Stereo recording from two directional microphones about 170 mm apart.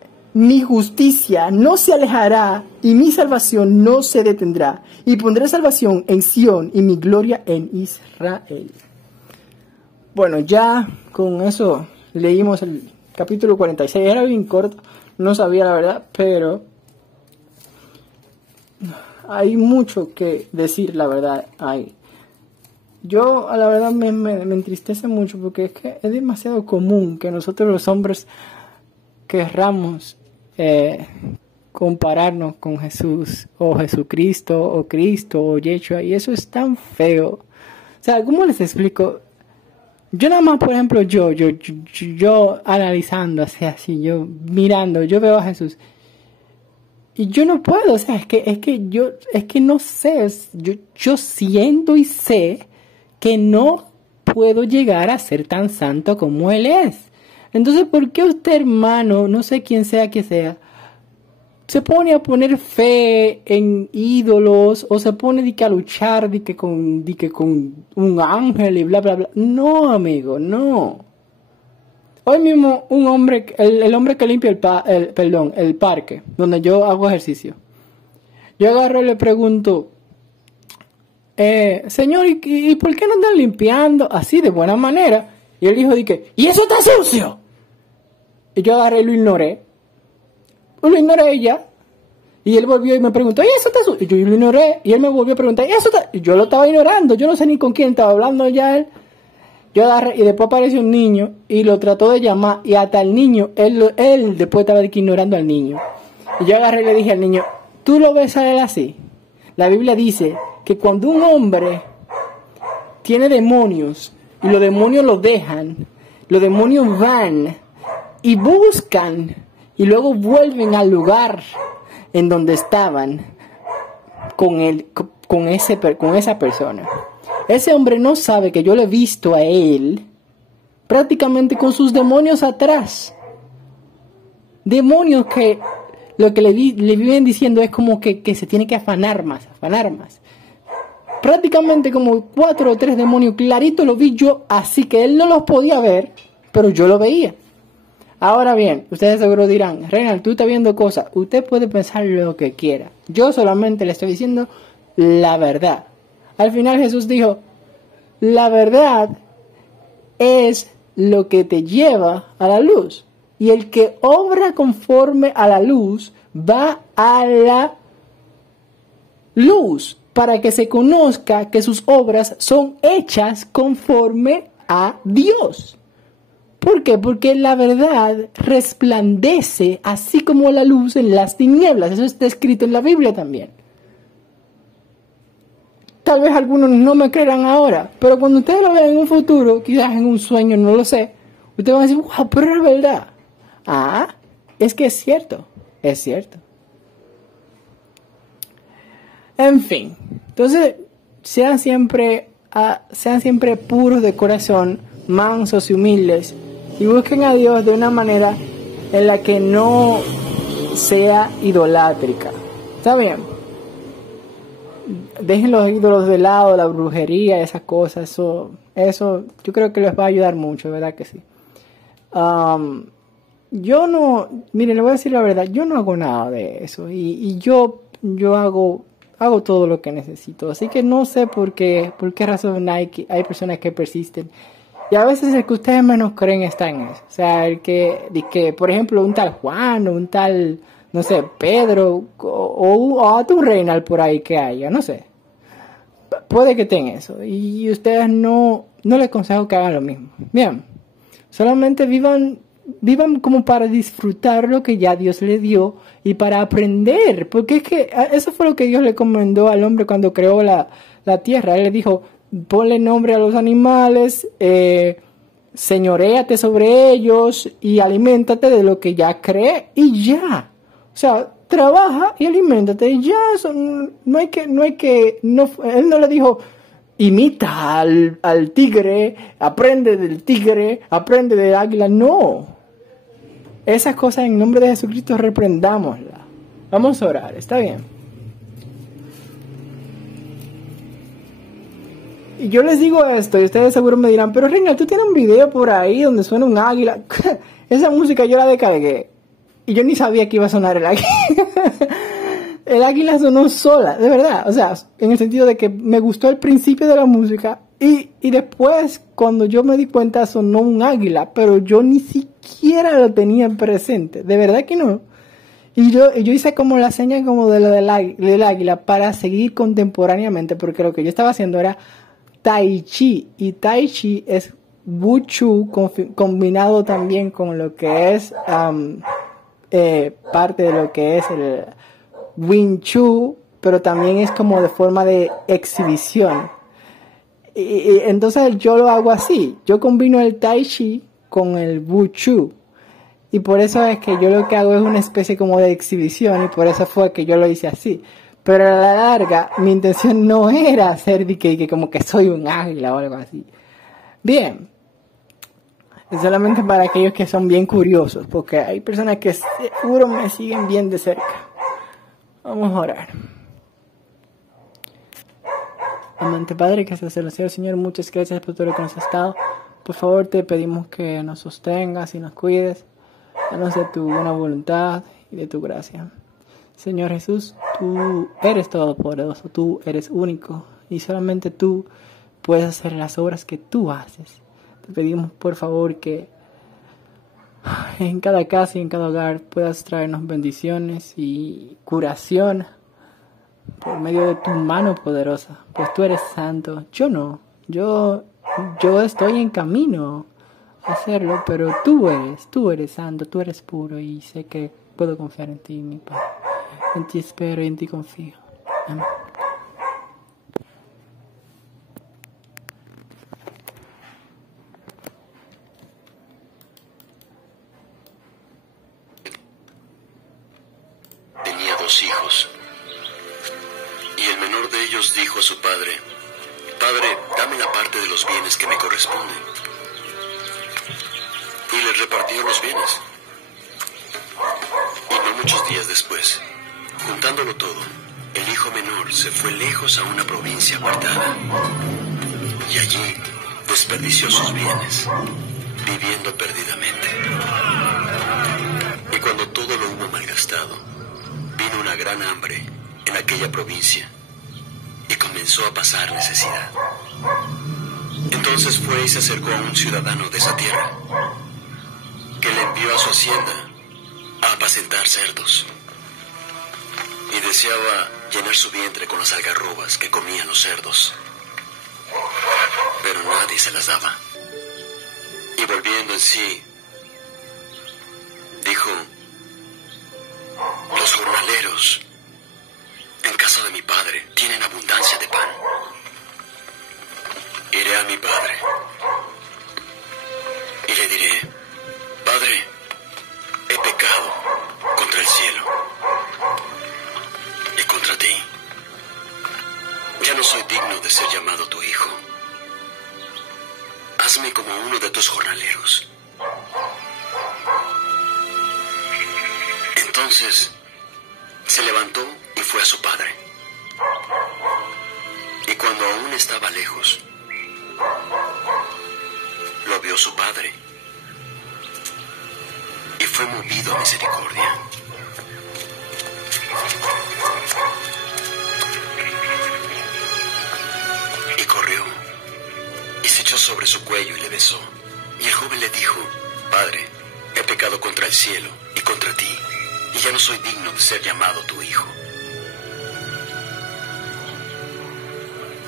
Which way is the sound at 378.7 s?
35° left (ahead or behind).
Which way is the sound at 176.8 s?
35° left (ahead or behind).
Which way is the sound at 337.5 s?
25° left (ahead or behind).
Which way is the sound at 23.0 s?
35° left (ahead or behind).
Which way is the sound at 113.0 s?
30° left (ahead or behind).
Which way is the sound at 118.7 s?
35° left (ahead or behind).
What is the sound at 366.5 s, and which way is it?
Speech, 30° left (ahead or behind).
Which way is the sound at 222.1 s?
25° left (ahead or behind).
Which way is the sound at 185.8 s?
20° left (ahead or behind).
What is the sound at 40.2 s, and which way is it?
A man's voice, 40° left (ahead or behind).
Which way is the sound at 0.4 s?
30° left (ahead or behind).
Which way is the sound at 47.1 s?
30° left (ahead or behind).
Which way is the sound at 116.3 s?
40° left (ahead or behind).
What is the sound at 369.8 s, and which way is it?
Speech, 30° left (ahead or behind).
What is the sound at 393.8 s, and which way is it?
Speech, 20° left (ahead or behind).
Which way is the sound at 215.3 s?
25° left (ahead or behind).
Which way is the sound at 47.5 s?
30° left (ahead or behind).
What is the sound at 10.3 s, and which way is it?
A woman's voice, 20° left (ahead or behind).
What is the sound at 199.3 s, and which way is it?
Speech, 30° left (ahead or behind).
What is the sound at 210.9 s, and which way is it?
Speech, 25° left (ahead or behind).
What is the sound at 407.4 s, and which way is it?
Speech, 35° left (ahead or behind).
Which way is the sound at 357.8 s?
40° left (ahead or behind).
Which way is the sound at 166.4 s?
20° left (ahead or behind).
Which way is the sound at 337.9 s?
10° left (ahead or behind).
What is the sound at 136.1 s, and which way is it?
Speech, 25° left (ahead or behind).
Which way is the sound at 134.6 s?
40° left (ahead or behind).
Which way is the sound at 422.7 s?
75° right (ahead or behind).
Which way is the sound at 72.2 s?
30° left (ahead or behind).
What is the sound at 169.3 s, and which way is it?
A woman's voice, 35° left (ahead or behind).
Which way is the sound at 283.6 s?
30° left (ahead or behind).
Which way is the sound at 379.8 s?
30° left (ahead or behind).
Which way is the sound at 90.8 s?
25° left (ahead or behind).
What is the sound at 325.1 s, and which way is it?
Speech, 35° left (ahead or behind).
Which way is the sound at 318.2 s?
25° left (ahead or behind).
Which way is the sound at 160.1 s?
20° left (ahead or behind).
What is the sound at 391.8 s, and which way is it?
Speech, 15° left (ahead or behind).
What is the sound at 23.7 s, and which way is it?
A man's voice, 30° left (ahead or behind).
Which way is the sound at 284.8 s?
25° left (ahead or behind).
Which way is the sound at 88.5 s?
30° left (ahead or behind).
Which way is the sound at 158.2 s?
15° left (ahead or behind).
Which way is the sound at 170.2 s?
25° left (ahead or behind).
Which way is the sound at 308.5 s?
25° left (ahead or behind).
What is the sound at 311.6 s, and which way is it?
A woman's voice, 10° left (ahead or behind).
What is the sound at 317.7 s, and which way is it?
A woman's voice, 15° left (ahead or behind).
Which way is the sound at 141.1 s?
30° left (ahead or behind).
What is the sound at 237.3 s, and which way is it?
Speech, 20° left (ahead or behind).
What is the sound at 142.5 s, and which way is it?
Speech, 30° left (ahead or behind).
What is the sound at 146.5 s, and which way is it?
Speech, 30° left (ahead or behind).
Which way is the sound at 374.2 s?
25° left (ahead or behind).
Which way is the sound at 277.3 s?
5° left (ahead or behind).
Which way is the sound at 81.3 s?
35° left (ahead or behind).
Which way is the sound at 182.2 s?
35° left (ahead or behind).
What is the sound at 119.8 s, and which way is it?
Speech, 35° left (ahead or behind).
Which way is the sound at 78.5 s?
35° left (ahead or behind).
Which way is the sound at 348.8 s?
20° left (ahead or behind).